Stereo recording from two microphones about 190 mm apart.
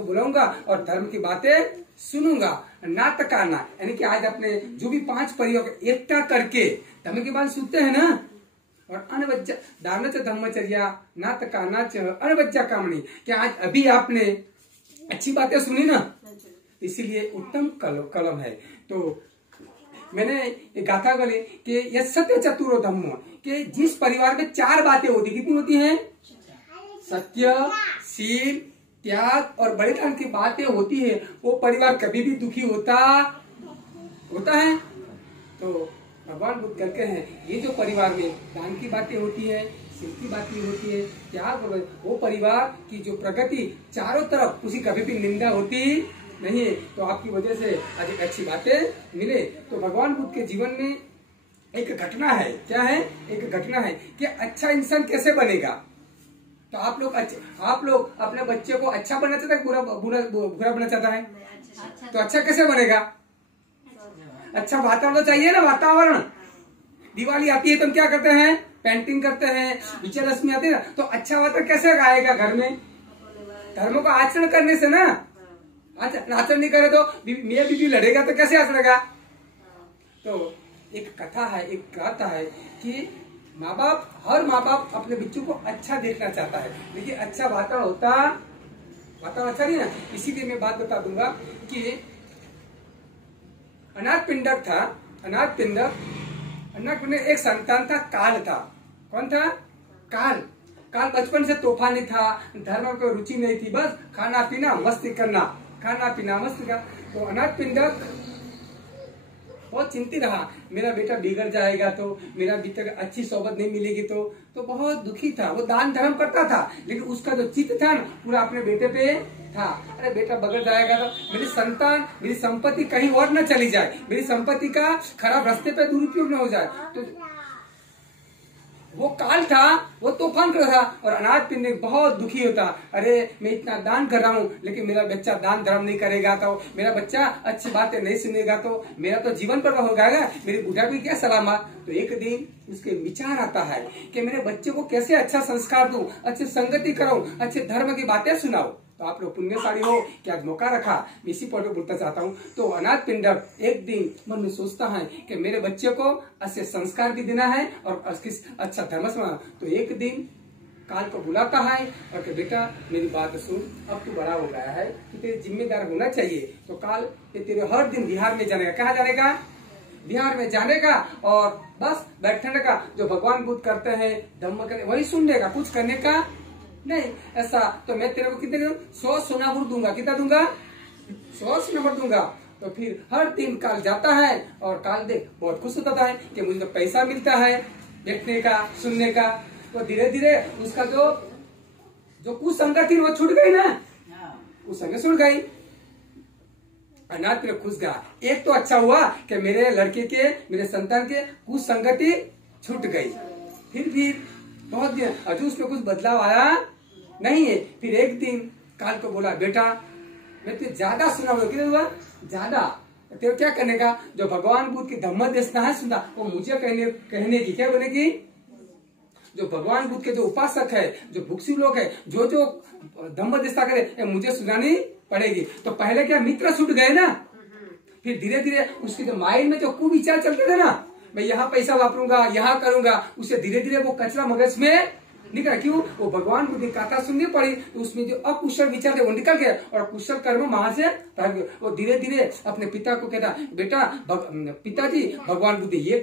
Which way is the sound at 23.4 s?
60° right (ahead or behind).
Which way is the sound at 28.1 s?
60° right (ahead or behind).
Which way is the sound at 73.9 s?
60° right (ahead or behind).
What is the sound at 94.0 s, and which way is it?
Speech, 55° right (ahead or behind).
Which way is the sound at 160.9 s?
60° right (ahead or behind).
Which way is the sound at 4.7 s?
60° right (ahead or behind).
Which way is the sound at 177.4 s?
60° right (ahead or behind).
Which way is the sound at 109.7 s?
55° right (ahead or behind).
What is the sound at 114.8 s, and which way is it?
A woman's voice, 60° right (ahead or behind).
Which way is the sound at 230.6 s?
60° right (ahead or behind).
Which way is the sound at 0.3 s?
55° right (ahead or behind).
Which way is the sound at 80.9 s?
55° right (ahead or behind).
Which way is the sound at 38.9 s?
55° right (ahead or behind).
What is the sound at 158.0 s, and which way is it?
A woman's voice, 60° right (ahead or behind).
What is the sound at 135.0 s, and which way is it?
Speech, 60° right (ahead or behind).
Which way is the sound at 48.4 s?
60° right (ahead or behind).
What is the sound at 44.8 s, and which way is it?
Speech, 55° right (ahead or behind).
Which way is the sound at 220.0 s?
60° right (ahead or behind).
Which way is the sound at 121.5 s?
60° right (ahead or behind).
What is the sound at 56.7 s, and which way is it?
Speech, 60° right (ahead or behind).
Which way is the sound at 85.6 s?
55° right (ahead or behind).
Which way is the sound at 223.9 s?
60° right (ahead or behind).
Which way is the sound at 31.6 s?
60° right (ahead or behind).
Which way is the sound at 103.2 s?
55° right (ahead or behind).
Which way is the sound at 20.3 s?
55° right (ahead or behind).